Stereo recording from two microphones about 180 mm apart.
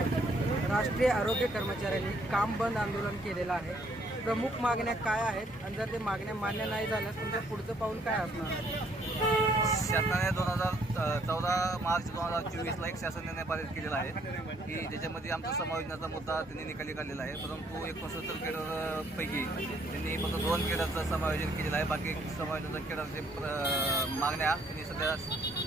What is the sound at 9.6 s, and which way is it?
Speech, 15° left (ahead or behind).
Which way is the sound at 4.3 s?
5° right (ahead or behind).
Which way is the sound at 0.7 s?
Centre (ahead or behind).